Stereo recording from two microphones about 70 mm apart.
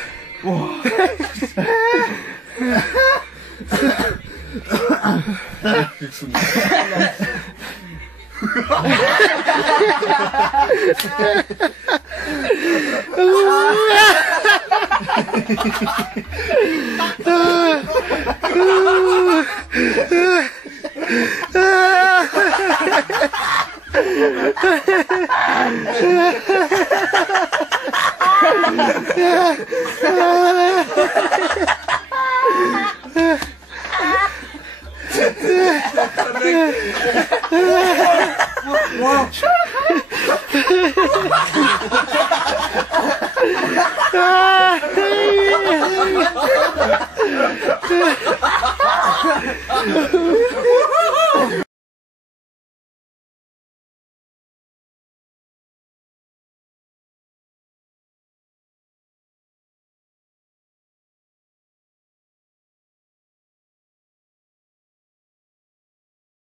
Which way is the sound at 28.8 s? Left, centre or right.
Centre.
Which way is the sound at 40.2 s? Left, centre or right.
Left.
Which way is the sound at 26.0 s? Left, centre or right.
Centre.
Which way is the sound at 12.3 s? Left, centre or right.
Centre.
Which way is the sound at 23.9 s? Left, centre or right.
Centre.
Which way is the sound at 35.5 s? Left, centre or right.
Centre.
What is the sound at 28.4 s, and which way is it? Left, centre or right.
Snicker, left.